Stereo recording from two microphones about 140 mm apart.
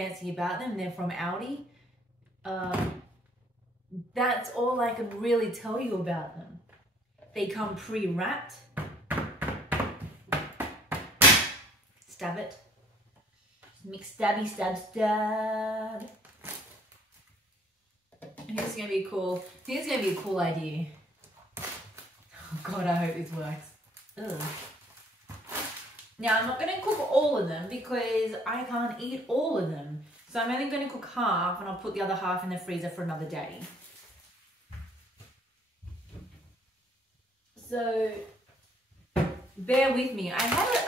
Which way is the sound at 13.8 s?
5° right (ahead or behind).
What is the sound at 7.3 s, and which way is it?
Speech, centre (ahead or behind).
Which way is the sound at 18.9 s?
Centre (ahead or behind).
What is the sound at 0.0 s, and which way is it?
Speech, centre (ahead or behind).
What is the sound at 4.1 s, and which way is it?
Speech, centre (ahead or behind).